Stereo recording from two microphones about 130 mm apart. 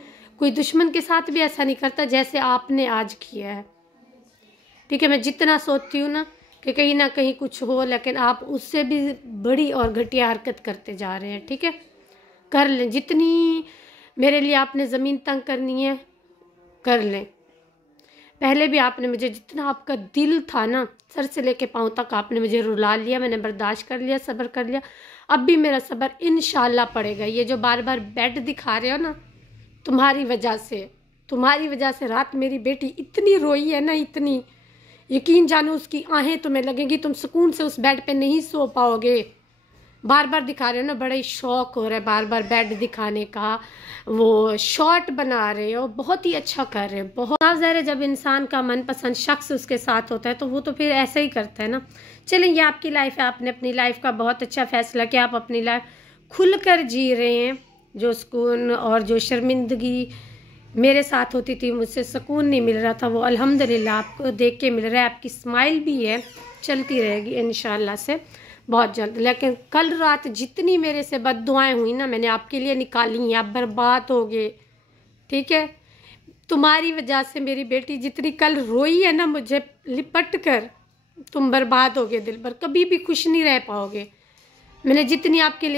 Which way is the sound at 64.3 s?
15° left (ahead or behind).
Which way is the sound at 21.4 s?
20° left (ahead or behind).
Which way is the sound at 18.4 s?
20° left (ahead or behind).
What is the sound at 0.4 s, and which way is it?
A woman's voice, 25° left (ahead or behind).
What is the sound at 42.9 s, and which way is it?
A woman's voice, 20° left (ahead or behind).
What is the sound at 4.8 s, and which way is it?
A woman's voice, 20° left (ahead or behind).